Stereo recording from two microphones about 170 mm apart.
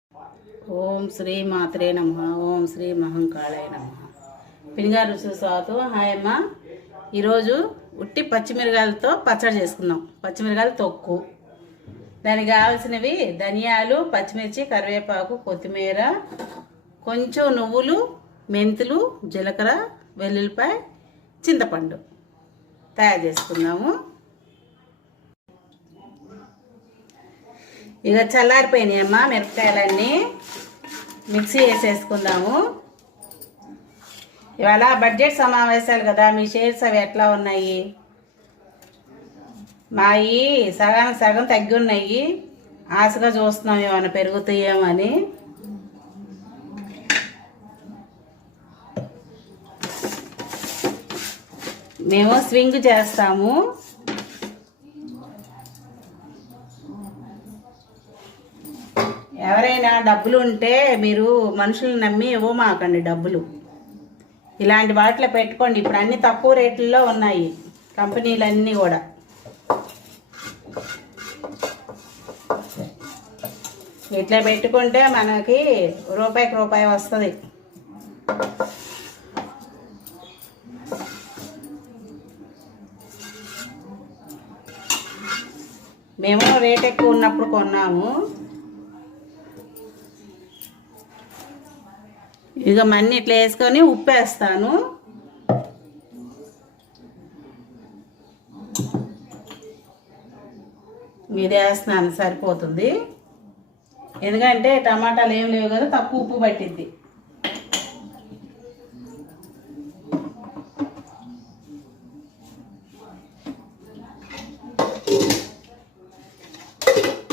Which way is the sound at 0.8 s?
50° left (ahead or behind).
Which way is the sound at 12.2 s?
90° left.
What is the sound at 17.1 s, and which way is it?
A woman's voice, 90° left.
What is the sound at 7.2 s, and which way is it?
A woman's voice, 90° left.